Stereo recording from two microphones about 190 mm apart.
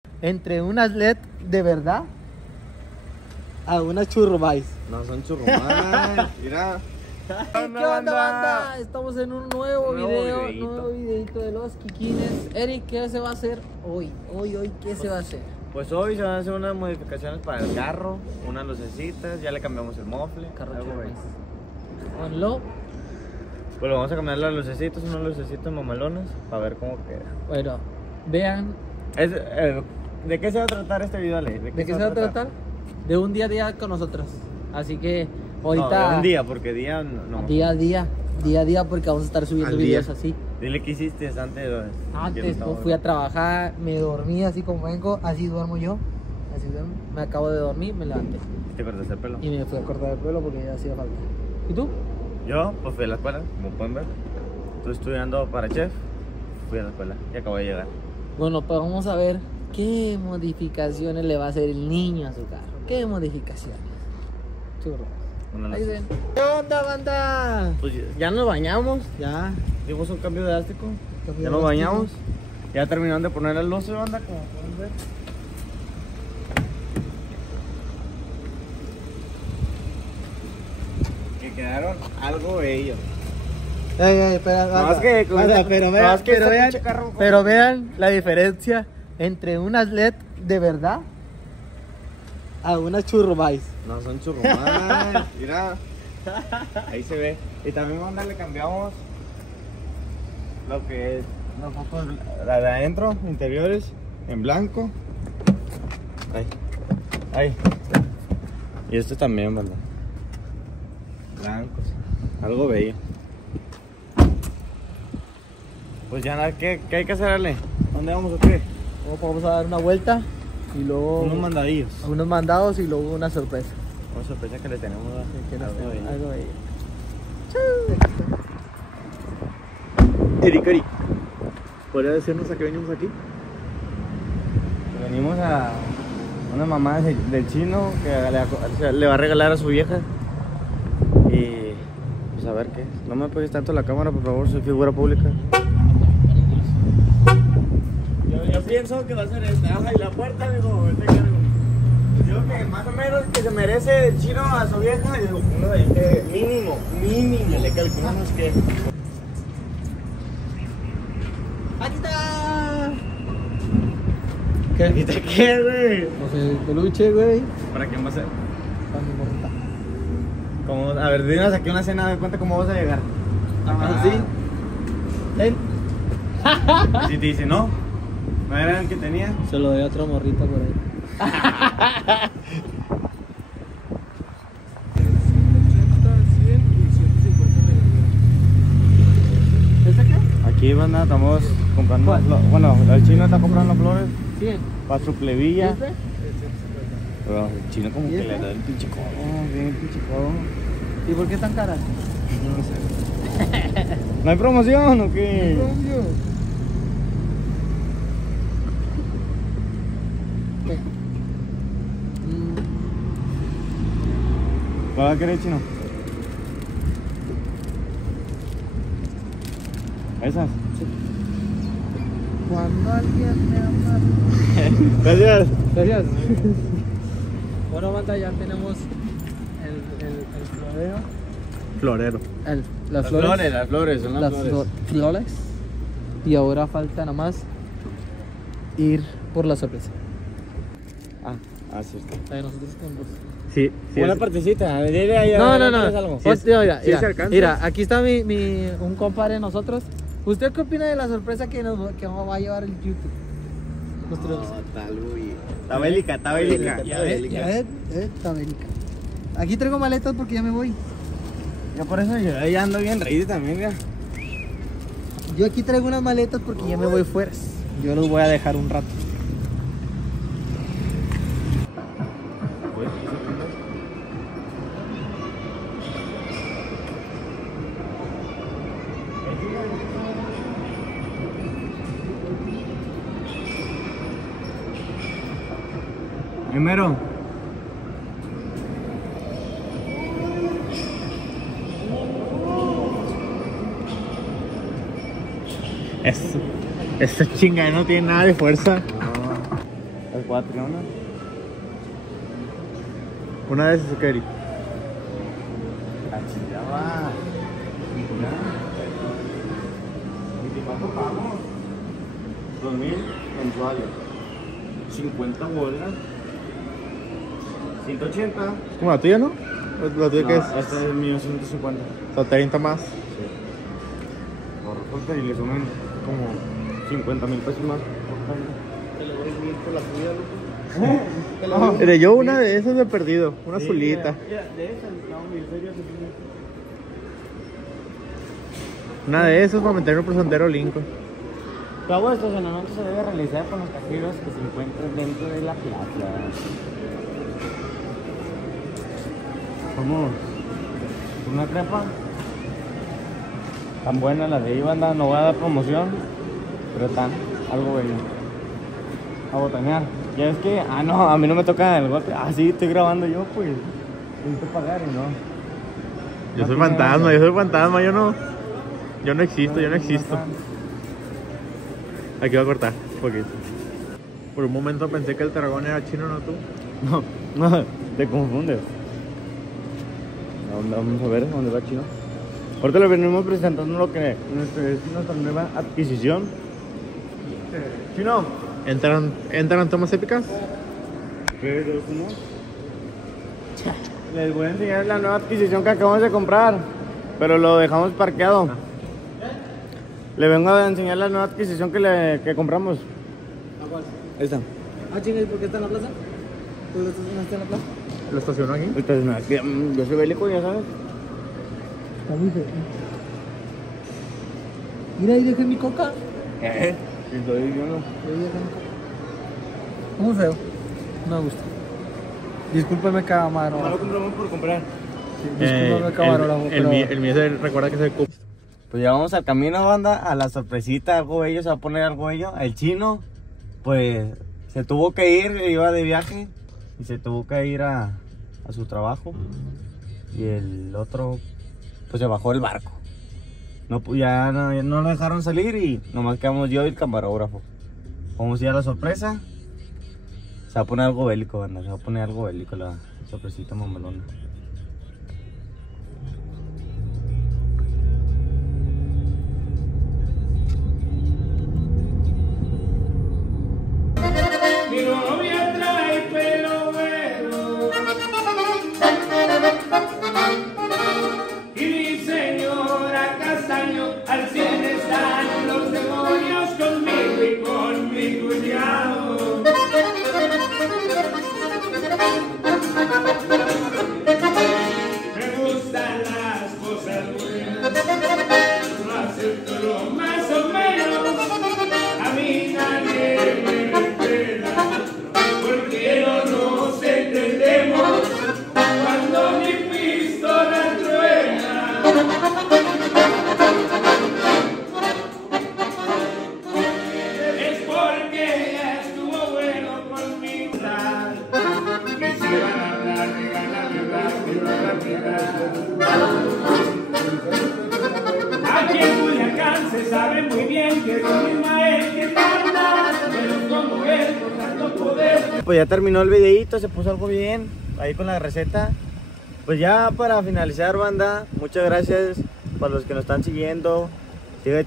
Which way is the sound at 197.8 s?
5° left (ahead or behind).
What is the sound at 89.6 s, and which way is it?
Speech, 5° left (ahead or behind).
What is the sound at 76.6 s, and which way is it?
Tick-tock, centre (ahead or behind).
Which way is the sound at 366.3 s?
Centre (ahead or behind).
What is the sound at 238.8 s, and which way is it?
Speech, centre (ahead or behind).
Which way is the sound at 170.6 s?
5° left (ahead or behind).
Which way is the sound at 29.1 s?
5° left (ahead or behind).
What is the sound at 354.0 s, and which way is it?
Speech, 10° left (ahead or behind).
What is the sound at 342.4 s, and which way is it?
A woman's voice, 30° left (ahead or behind).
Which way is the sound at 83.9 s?
25° left (ahead or behind).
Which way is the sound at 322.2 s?
10° left (ahead or behind).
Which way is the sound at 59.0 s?
30° left (ahead or behind).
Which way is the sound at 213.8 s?
Centre (ahead or behind).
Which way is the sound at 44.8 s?
Centre (ahead or behind).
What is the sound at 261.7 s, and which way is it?
Speech, centre (ahead or behind).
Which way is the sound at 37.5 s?
25° left (ahead or behind).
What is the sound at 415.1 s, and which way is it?
A man's voice, 25° left (ahead or behind).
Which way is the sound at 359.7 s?
5° left (ahead or behind).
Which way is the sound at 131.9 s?
Centre (ahead or behind).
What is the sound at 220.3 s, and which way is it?
Vehicle, centre (ahead or behind).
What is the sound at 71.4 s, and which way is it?
Speech, centre (ahead or behind).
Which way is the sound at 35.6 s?
Centre (ahead or behind).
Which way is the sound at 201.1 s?
Centre (ahead or behind).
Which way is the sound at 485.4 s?
Centre (ahead or behind).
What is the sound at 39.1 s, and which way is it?
A man's voice, centre (ahead or behind).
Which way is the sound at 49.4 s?
25° left (ahead or behind).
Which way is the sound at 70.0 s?
20° right (ahead or behind).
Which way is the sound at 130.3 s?
15° left (ahead or behind).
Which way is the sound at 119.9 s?
25° left (ahead or behind).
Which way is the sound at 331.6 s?
5° left (ahead or behind).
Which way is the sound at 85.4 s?
50° left (ahead or behind).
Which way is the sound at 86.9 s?
5° left (ahead or behind).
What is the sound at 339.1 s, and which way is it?
Speech, 5° left (ahead or behind).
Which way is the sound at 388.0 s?
5° left (ahead or behind).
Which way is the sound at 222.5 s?
Centre (ahead or behind).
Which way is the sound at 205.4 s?
5° left (ahead or behind).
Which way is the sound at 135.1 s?
Centre (ahead or behind).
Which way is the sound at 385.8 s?
Centre (ahead or behind).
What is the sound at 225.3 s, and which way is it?
Speech, centre (ahead or behind).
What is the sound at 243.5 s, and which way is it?
Speech, 5° left (ahead or behind).